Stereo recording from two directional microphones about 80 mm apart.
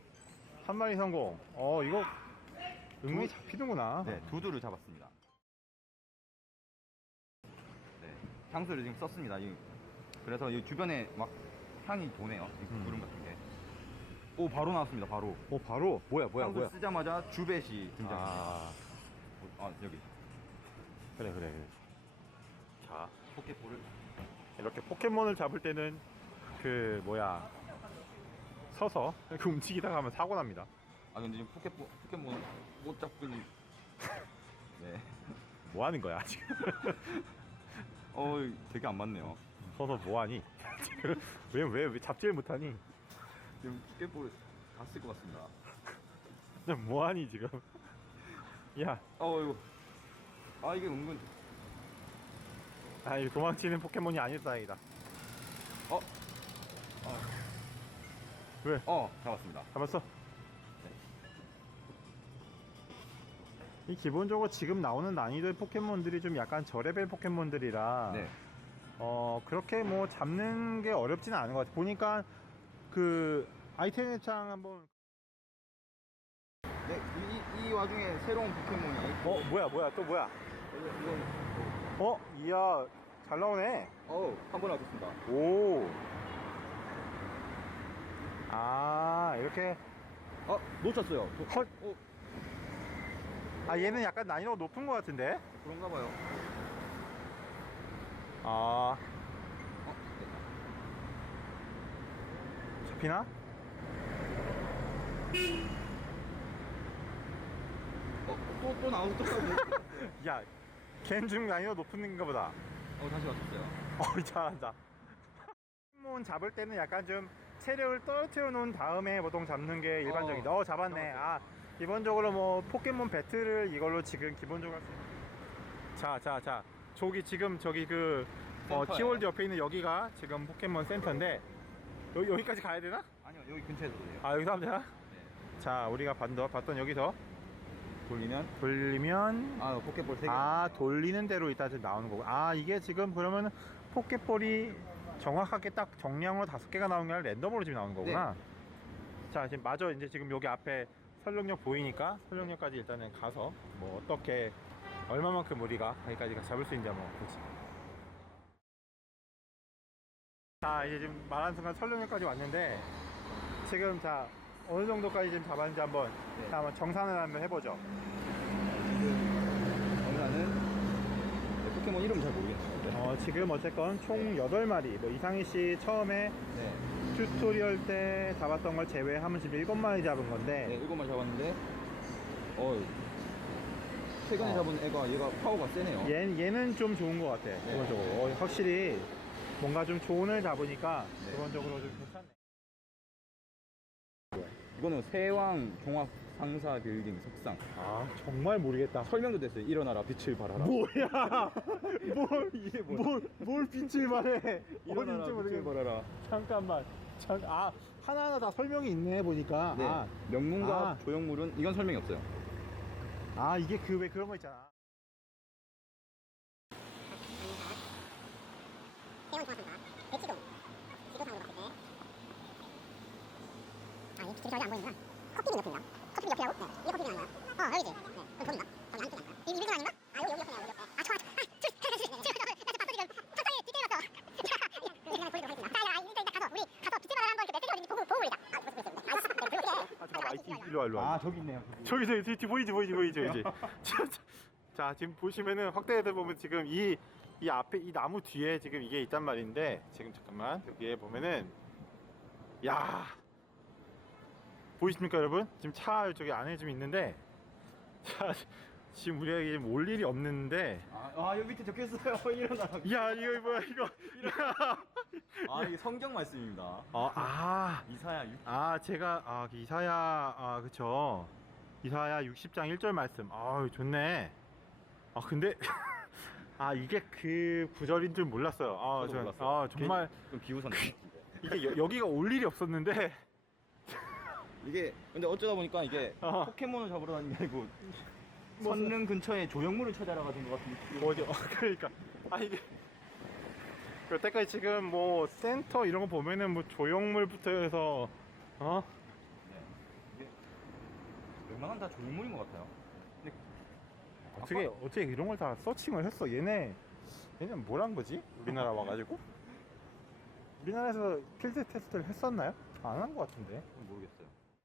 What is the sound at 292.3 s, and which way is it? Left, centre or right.
Speech, left.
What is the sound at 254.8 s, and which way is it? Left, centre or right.
Speech, centre.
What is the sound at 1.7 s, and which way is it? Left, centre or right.
Speech, left.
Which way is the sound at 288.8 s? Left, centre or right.
Right.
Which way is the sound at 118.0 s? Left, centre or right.
Left.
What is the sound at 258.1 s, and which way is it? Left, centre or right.
A man's voice, centre.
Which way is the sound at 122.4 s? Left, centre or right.
Left.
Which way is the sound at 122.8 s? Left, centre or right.
Left.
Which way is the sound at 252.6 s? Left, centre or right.
Centre.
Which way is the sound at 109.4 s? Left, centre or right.
Left.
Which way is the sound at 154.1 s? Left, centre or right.
Left.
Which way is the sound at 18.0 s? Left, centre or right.
Left.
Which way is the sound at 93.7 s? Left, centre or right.
Left.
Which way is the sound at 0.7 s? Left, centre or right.
Left.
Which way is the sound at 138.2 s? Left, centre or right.
Right.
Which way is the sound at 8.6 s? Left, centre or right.
Right.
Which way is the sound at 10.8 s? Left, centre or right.
Centre.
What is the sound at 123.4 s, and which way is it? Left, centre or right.
Speech, left.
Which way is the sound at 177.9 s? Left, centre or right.
Left.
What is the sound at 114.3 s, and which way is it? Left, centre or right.
Speech, left.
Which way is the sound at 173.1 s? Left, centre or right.
Left.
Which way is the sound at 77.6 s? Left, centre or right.
Right.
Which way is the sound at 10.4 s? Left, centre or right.
Right.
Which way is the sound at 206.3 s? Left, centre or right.
Left.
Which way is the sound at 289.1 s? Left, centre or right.
Centre.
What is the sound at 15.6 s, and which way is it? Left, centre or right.
Speech, left.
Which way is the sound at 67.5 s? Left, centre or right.
Left.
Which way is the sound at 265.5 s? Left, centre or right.
Left.